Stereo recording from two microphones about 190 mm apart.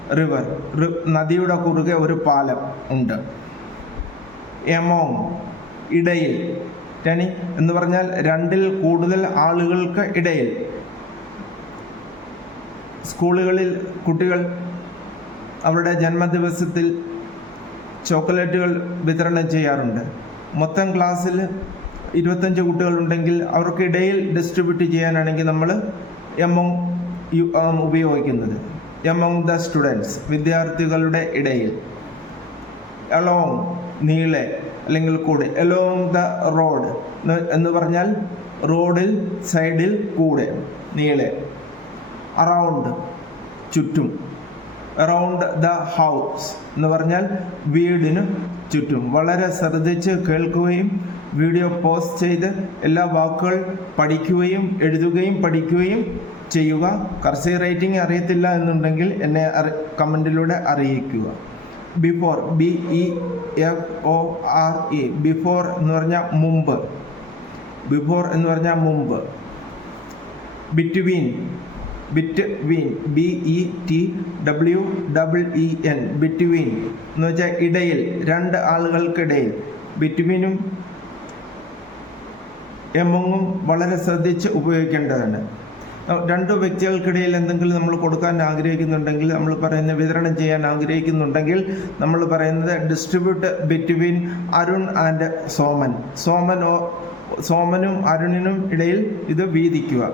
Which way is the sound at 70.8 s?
50° left (ahead or behind).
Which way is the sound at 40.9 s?
55° left (ahead or behind).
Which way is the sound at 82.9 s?
50° left (ahead or behind).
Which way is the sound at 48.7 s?
50° left (ahead or behind).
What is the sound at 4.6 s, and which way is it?
A man's voice, 50° left (ahead or behind).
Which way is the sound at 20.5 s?
50° left (ahead or behind).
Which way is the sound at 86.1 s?
60° left (ahead or behind).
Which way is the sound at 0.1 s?
50° left (ahead or behind).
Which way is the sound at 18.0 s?
50° left (ahead or behind).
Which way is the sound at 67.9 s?
50° left (ahead or behind).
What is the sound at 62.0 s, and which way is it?
A man's voice, 50° left (ahead or behind).